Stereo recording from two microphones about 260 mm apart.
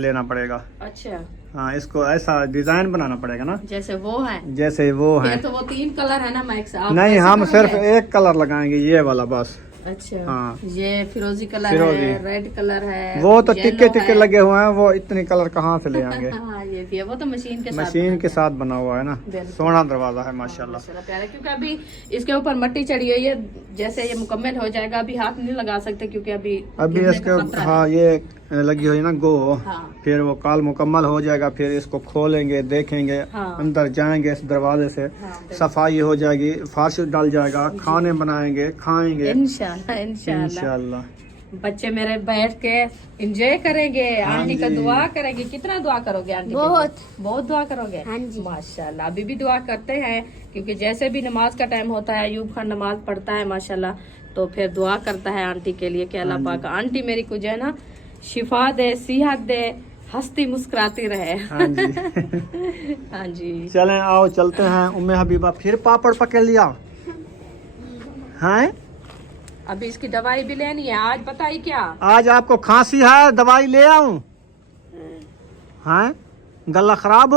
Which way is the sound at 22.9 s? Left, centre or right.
Left.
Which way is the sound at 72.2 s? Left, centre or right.
Centre.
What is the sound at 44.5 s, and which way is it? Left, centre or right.
A woman's voice, left.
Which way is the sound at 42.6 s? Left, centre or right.
Left.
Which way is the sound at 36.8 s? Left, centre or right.
Centre.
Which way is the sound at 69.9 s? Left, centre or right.
Centre.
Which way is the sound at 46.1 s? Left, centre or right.
Centre.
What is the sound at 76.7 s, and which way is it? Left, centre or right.
A woman's voice, centre.